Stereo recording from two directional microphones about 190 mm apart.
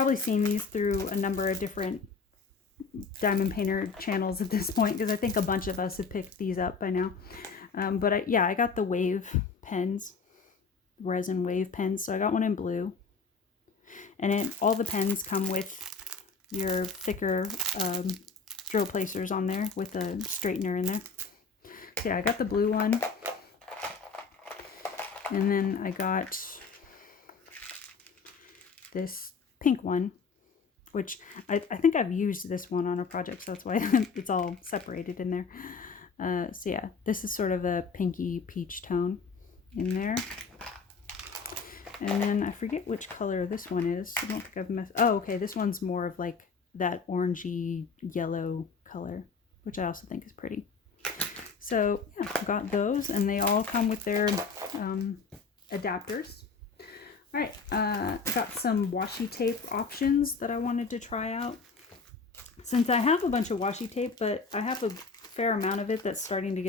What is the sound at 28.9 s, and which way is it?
Speech, 50° left (ahead or behind).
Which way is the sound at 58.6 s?
55° left (ahead or behind).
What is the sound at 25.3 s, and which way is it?
Squish, 50° left (ahead or behind).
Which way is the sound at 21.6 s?
50° left (ahead or behind).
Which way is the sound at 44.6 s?
45° left (ahead or behind).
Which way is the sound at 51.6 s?
45° left (ahead or behind).